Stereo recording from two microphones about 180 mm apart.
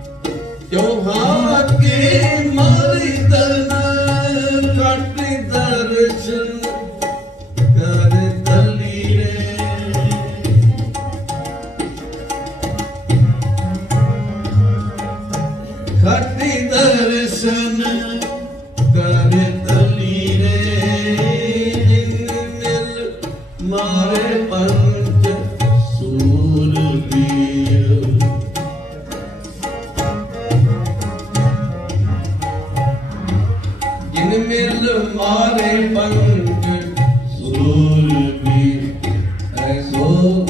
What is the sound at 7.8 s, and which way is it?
Music, 40° right (ahead or behind).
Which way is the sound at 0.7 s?
40° right (ahead or behind).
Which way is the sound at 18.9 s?
40° right (ahead or behind).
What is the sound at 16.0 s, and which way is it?
Music, 40° right (ahead or behind).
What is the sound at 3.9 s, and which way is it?
Chant, 40° right (ahead or behind).